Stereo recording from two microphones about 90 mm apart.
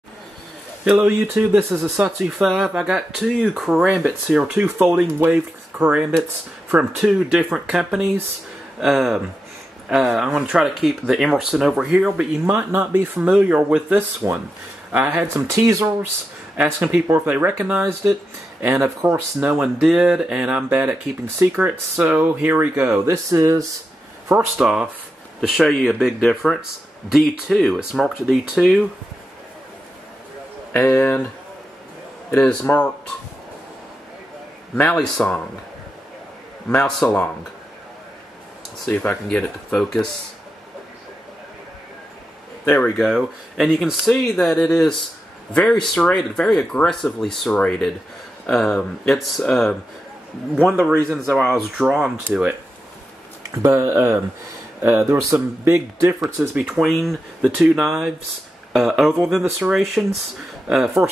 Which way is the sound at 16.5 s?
20° right (ahead or behind).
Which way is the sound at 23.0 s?
30° right (ahead or behind).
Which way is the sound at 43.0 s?
5° left (ahead or behind).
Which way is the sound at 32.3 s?
10° left (ahead or behind).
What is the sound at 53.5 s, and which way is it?
Speech, 40° right (ahead or behind).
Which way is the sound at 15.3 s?
35° right (ahead or behind).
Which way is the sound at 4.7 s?
20° right (ahead or behind).